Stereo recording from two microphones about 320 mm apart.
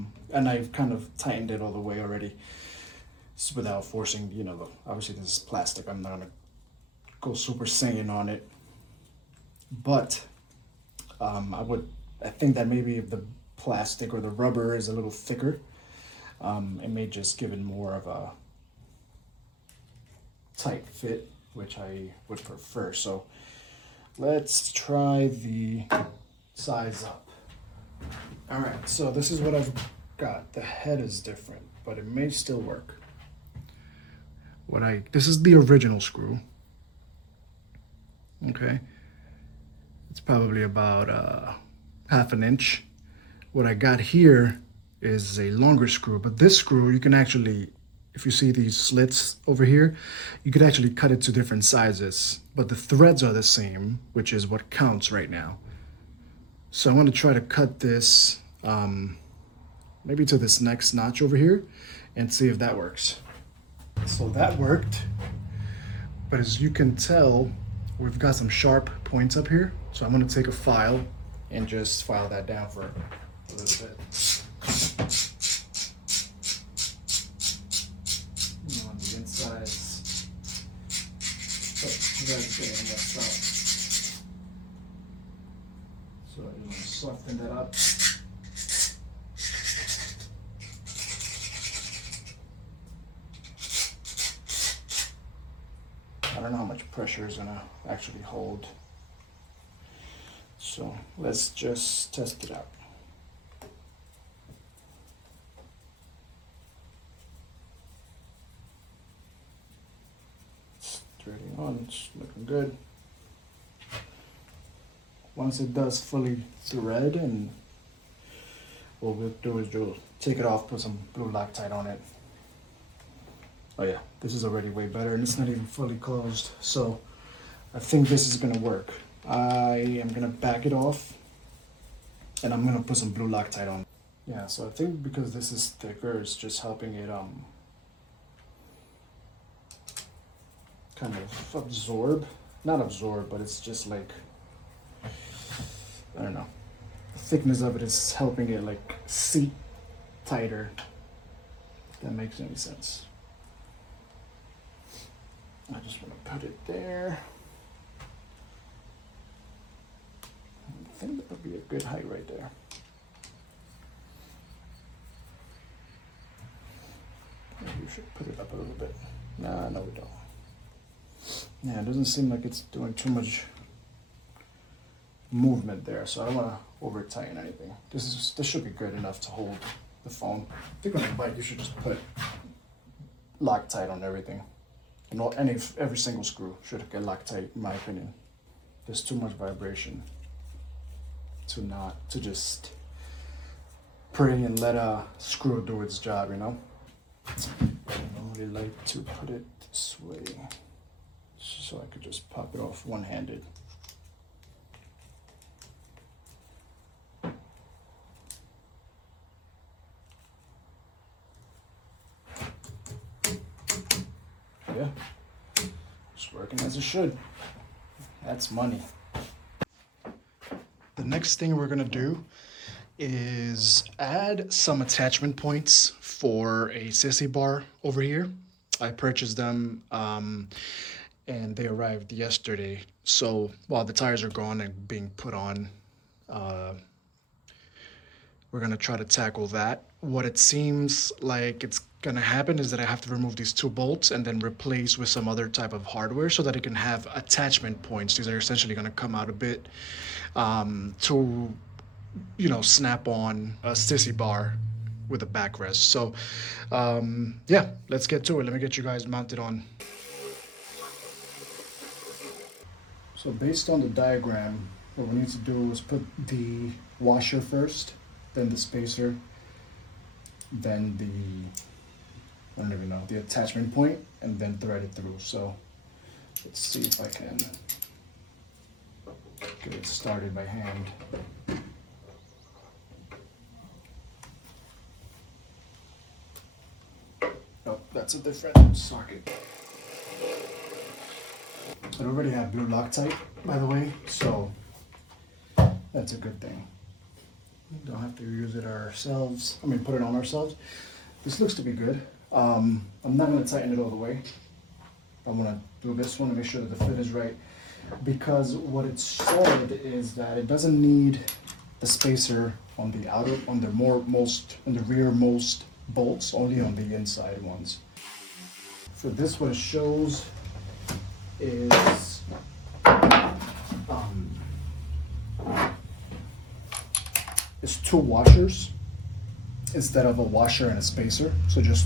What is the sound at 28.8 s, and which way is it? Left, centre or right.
Speech, right.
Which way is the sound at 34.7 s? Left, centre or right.
Right.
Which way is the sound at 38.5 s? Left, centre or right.
Right.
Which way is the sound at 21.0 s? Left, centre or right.
Centre.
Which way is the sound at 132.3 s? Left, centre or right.
Centre.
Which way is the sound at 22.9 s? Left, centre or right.
Centre.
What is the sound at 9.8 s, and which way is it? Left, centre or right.
Speech, centre.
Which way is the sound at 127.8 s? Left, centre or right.
Centre.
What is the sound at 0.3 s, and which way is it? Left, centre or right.
Speech, centre.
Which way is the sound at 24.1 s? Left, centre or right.
Centre.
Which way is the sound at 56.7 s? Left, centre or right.
Right.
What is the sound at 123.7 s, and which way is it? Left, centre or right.
Speech, centre.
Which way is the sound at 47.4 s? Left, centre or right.
Right.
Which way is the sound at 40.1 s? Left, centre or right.
Right.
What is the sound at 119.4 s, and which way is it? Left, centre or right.
Speech, centre.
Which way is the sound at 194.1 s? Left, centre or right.
Centre.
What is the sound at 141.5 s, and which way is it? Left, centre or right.
Speech, centre.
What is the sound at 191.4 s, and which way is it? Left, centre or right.
Speech, centre.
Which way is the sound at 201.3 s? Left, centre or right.
Centre.